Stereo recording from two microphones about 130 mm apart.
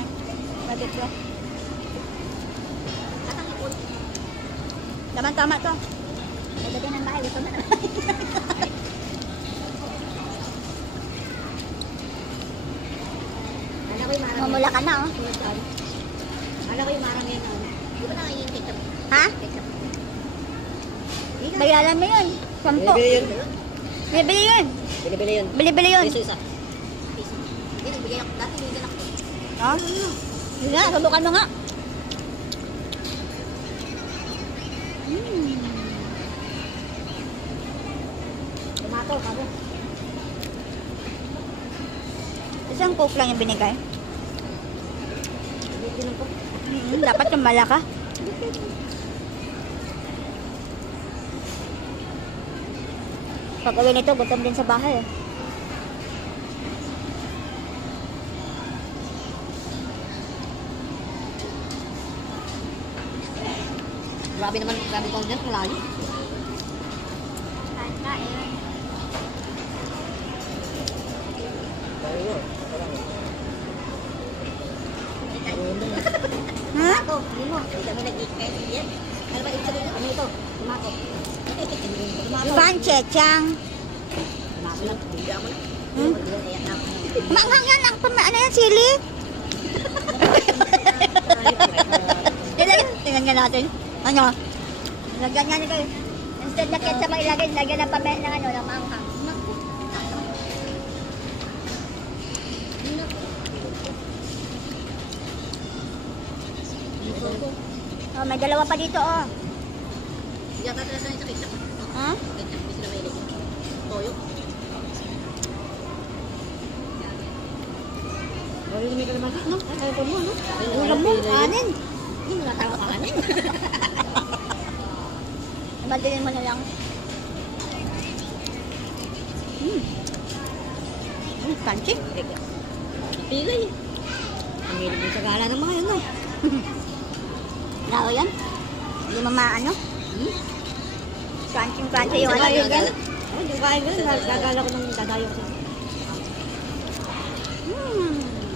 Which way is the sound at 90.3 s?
70° right (ahead or behind).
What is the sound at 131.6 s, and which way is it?
A woman's voice, 45° right (ahead or behind).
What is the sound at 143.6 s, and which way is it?
A woman's voice, 55° right (ahead or behind).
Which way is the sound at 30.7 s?
45° right (ahead or behind).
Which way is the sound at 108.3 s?
10° right (ahead or behind).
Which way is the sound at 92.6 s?
65° right (ahead or behind).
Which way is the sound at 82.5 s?
55° right (ahead or behind).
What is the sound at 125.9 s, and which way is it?
A woman's voice, 30° right (ahead or behind).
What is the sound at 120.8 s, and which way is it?
A child's voice, 70° right (ahead or behind).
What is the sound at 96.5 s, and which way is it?
Speech, 5° right (ahead or behind).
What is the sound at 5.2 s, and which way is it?
A woman's voice, 45° right (ahead or behind).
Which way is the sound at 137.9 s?
35° right (ahead or behind).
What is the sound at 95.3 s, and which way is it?
A woman's voice, 30° right (ahead or behind).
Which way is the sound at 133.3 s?
50° left (ahead or behind).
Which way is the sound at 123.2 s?
90° right.